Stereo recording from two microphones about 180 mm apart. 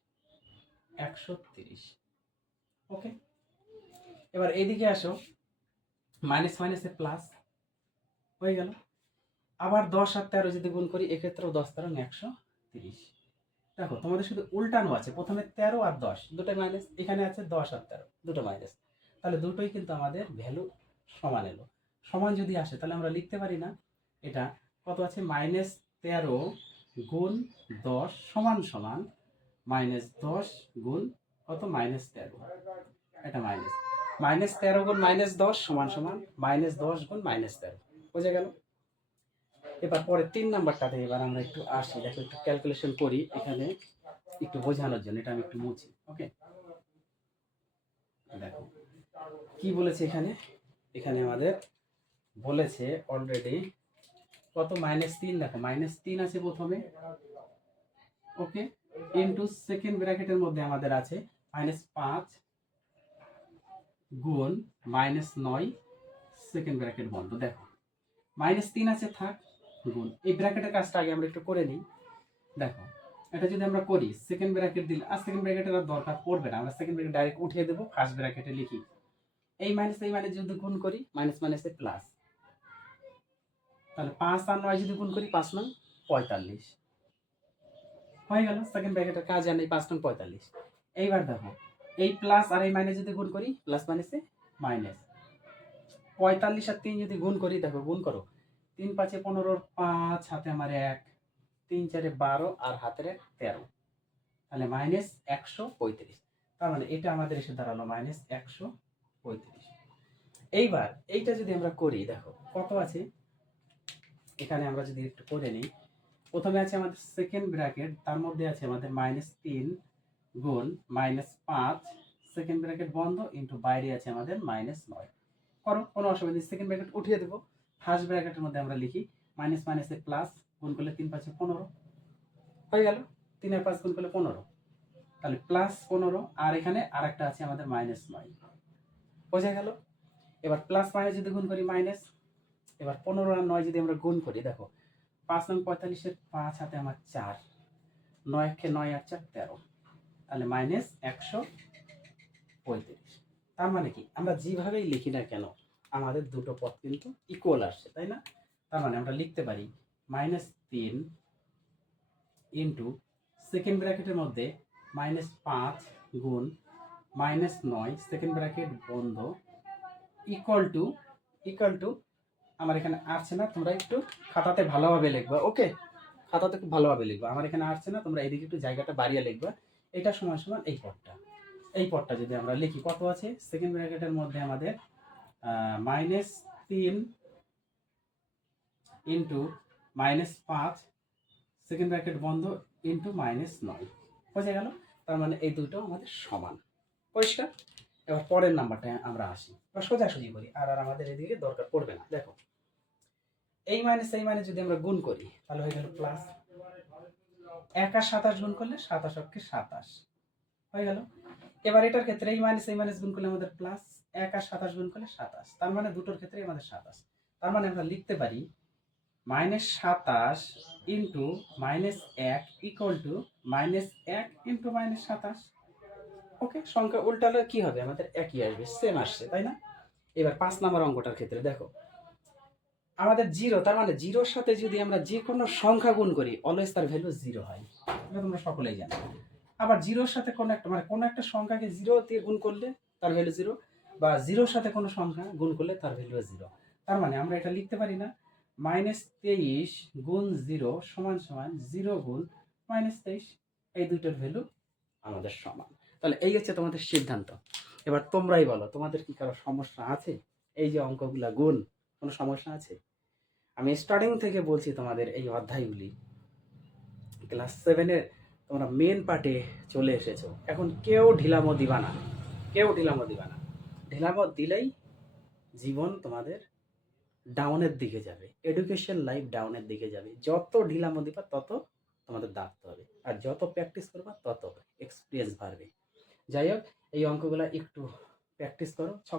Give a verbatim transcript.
একশো তিরিশ। ওকে, এবার এইদিকে আসো, মাইনাস মাইনাসে প্লাস হয়ে গেল। আবার দশ আর তেরো যদি গুণ করি, এক্ষেত্রেও দশ তেরো একশো তিরিশ। দেখো তোমাদের শুধু উল্টানো আছে, প্রথমে তেরো আর দশ দুটো মাইনাস, এখানে আছে দশ আর তেরো দুটো মাইনাস, তাহলে দুটোই কিন্তু আমাদের ভ্যালু সমান এলো। সমান যদি আসে তাহলে আমরা লিখতে পারি না এটা কত আছে, মাইনাস তেরো গুণ দশ সমান সমান মাইনাস দশ গুণ কত, মাইনাস তেরো। এটা মাইনাস মাইনাস তেরো গুণ মাইনাস দশ সমান সমান মাইনাস দশ গুণ মাইনাস তেরো। বোঝা গেল? এবার পরে তিন নাম্বারটাতে এবার আমরা একটু আসি, দেখো একটু ক্যালকুলেশন করি এখানে একটু বোঝানোর জন্য। এটা আমি একটু মুছি। ওকে, দেখো কি বলেছে এখানে, এখানে আমাদের বলেছে অলরেডি কত, মাইনাস তিন। দেখো মাইনাস তিন আছে প্রথমে, ওকে, ইন্টু সেকেন্ড ব্র্যাকেটের মধ্যে আমাদের আছে মাইনাস পাঁচ গুণ মাইনাস নয় সেকেন্ড ব্র্যাকেট বন্ধ। দেখো মাইনাস তিন আছে থাক, গুণ এই ব্র্যাকেটের কাজটা আগে আমরা একটু করে নিই। দেখো এটা যদি আমরা করি, সেকেন্ড ব্র্যাকেট দিলে আর সেকেন্ড ব্র্যাকেটের আর দরকার পড়বে না, আমরা সেকেন্ড ব্র্যাকেট ডাইরেক্ট উঠিয়ে দেবো, ফার্স্ট ব্র্যাকেটে লিখি। এই মাইনাস এই মাইনাস যদি গুণ করি, মাইনাস মাইনাসে প্লাস, তাহলে পাঁচ আর নয় যদি গুণ করি, পাঁচ নং পঁয়তাল্লিশ হয়ে গেল। সেকেন্ড ব্র্যাকেটের কাজ জানি, পাঁচ নং পঁয়তাল্লিশ। এইবার দেখো এই প্লাস আর এই মাইনাস যদি গুণ করি, প্লাস মাইনাসে মাইনাস, পঁয়তাল্লিশ আর তিন যদি গুণ করি, দেখো গুণ করো, তিন পাঁচে পনেরোর পাঁচ, হাতে আমার এক, তিন চারে বারো আর হাতের এক তেরো, তাহলে মাইনাস একশো পঁয়ত্রিশ। তার মানে এটা আমাদের এসে দাঁড়ালো মাইনাস একশো পঁয়ত্রিশ। এইবার এইটা যদি আমরা করি, দেখো কত আছে এখানে, আমরা যদি একটু করে নিই, প্রথমে আছে আমাদের সেকেন্ড ব্র্যাকেট, তার মধ্যে আছে আমাদের মাইনাস তিন গুণ মাইনাস পাঁচ সেকেন্ড ব্র্যাকেট বন্ধ ইন্টু বাইরে আছে আমাদের মাইনাস নয়। করো, কোনো অসুবিধা নেই, সেকেন্ড ব্র্যাকেট উঠিয়ে দেবো। ফার্স্ট ব্র্যাকেটের মধ্যে আমরা লিখি মাইনাস মাইনাসে প্লাস, গুণ করলে তিন পাঁচে পনেরো হয়ে গেল, তিন আর পাঁচ গুণ করলে পনেরো, তাহলে প্লাস পনেরো, আর এখানে আর একটা আছে আমাদের মাইনাস নয়। বোঝা গেল? এবার প্লাস মাইনাস যদি গুণ করি মাইনাস, এবার পনেরো আর নয় যদি আমরা গুণ করি, দেখো পাঁচ নং পঁয়তাল্লিশের পাঁচ, হাতে আমার চার, নয় একে নয় আর চার তেরো, তাহলে মাইনাস একশো পঁয়ত্রিশ। তার মানে কি, আমরা যেভাবেই লিখি না কেন আমাদের দুটো পদ কিন্তু ইকুয়াল আসছে, তাই না? তার মানে আমরা লিখতে পারি মাইনাস তিন ইন্টু সেকেন্ড ব্র্যাকেটের মধ্যে মাইনাস পাঁচ গুণ মাইনাস নয় সেকেন্ড ব্র্যাকেট বন্ধ ইকুয়াল টু ইকুয়াল টু আমার এখানে আসছে না, তোমরা একটু খাতাতে ভালোভাবে লিখবা। ওকে, খাতাতে খুব ভালোভাবে লিখবা। আমার এখানে আসছে না, তোমরা এইদিকে একটু জায়গাটা বাড়িয়ে লিখবা। এটা সমান সমান এই পদটা, এই পদটা যদি আমরা লিখি, কত আছে সেকেন্ড ব্র্যাকেটের মধ্যে আমাদের মাইনাস তিন ইন্টু মাইনাস পাঁচ সেকেন্ড ব্র্যাকেট বন্ধ ইন্টু মাইনাস নয়। বোঝা গেল? তার মানে এই দুটো আমাদের সমান। পরিষ্কার? এবার পরের নাম্বারটা আমরা আসি, এবার সোজাসুজি করি, আর আর আমাদের এদিকে দরকার পড়বে না। দেখো এই মাইনাস এই মাইনাস যদি আমরা গুণ করি, তাহলে হয়ে গেল প্লাস, এক আর সাতাশ গুণ করলে সাতাশ অক্ষে সাতাশ হয়ে গেল। এবার এটার ক্ষেত্রে এই মাইনাস এই মাইনাস গুণ করলে আমাদের প্লাস, এক আর সাতাশ গুণ করলে সাতাশ, তার মানে দুটোর ক্ষেত্রে আমাদের সাতাশ। তার মানে আমরা লিখতে পারি মাইনাস সাতাশ ইন্টু মাইনাস এক ইকুয়াল টু মাইনাস এক ইন্টু মাইনাস সাতাশ। ওকে, সংখ্যা উল্টালে কি হবে, আমাদের একই আসবে, সেম আসছে, তাই না? এবার পাঁচ নাম্বার অঙ্কটার ক্ষেত্রে দেখো আমাদের জিরো, তার মানে জিরোর সাথে যদি আমরা যে কোনো সংখ্যা গুণ করি অলওয়েজ তার ভ্যালু জিরো হয়, এটা তোমরা সকলেই জানো। আবার জিরোর সাথে কোনো একটা মানে কোনো একটা সংখ্যাকে জিরো দিয়ে গুণ করলে তার ভ্যালু জিরো, বা জিরোর সাথে কোনো সংখ্যা গুণ করলে তার ভ্যালু জিরো। তার মানে আমরা এটা লিখতে পারি না মাইনাস তেইশ গুণ জিরো সমান সমান জিরো গুণ মাইনাস তেইশ, এই দুইটার ভ্যালু আমাদের সমান। তাহলে এই হচ্ছে তোমাদের সিদ্ধান্ত। এবার তোমরাই বলো, তোমাদের কি কারো সমস্যা আছে? এই যে অঙ্কগুলা গুণ, কোনো সমস্যা আছে? আমি স্টার্টিং থেকে বলছি তোমাদের এই অধ্যায়গুলি ক্লাস সেভেনের তোমরা মেন পার্টে চলে এসেছো, এখন কেউ ঢিলামো দিবা না, কেউ ঢিলামো দিবা না। ঢিলামো দিলেই জীবন তোমাদের ডাউনের দিকে যাবে, এডুকেশন লাইফ ডাউনের দিকে যাবে। যত ঢিলামো দিবা তত তোমাদের দাঁড়াতে হবে, আর যত প্র্যাকটিস করবা তত এক্সপিরিয়েন্স বাড়বে। যাই হোক, এই অঙ্কগুলো একটু প্র্যাকটিস করো।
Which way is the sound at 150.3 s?
Centre (ahead or behind).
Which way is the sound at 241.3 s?
15° left (ahead or behind).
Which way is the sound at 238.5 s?
20° left (ahead or behind).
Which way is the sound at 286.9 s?
5° right (ahead or behind).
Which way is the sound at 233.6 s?
35° left (ahead or behind).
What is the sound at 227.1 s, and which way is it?
Speech, 35° left (ahead or behind).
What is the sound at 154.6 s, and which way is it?
Speech, 30° left (ahead or behind).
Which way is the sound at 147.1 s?
10° left (ahead or behind).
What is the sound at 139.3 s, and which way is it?
Speech, 15° left (ahead or behind).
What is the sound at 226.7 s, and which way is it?
Speech, 25° left (ahead or behind).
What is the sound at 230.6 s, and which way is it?
Speech, 35° left (ahead or behind).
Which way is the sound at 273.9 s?
10° right (ahead or behind).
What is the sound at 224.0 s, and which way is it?
Speech, 15° left (ahead or behind).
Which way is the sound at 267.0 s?
15° right (ahead or behind).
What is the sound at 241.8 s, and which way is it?
Speech, 30° left (ahead or behind).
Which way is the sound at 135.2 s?
5° left (ahead or behind).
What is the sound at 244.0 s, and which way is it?
Speech, 15° left (ahead or behind).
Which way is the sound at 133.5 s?
15° left (ahead or behind).